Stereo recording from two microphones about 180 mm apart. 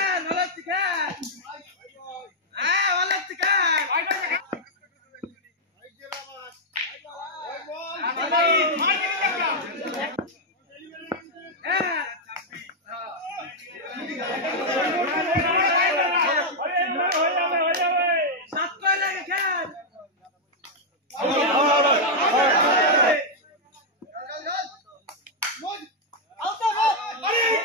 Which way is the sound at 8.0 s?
65° right (ahead or behind).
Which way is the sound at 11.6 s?
65° right (ahead or behind).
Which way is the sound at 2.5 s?
75° right (ahead or behind).